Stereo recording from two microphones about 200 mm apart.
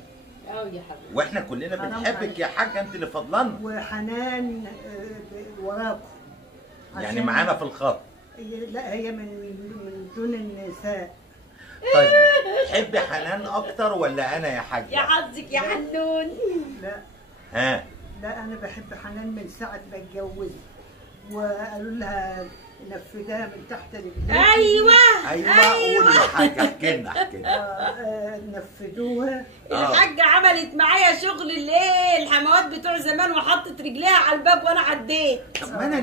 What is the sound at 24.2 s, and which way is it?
A woman's voice, 30° right (ahead or behind).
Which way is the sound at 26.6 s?
Centre (ahead or behind).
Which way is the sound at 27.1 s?
30° right (ahead or behind).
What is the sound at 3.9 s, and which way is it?
Speech, 15° left (ahead or behind).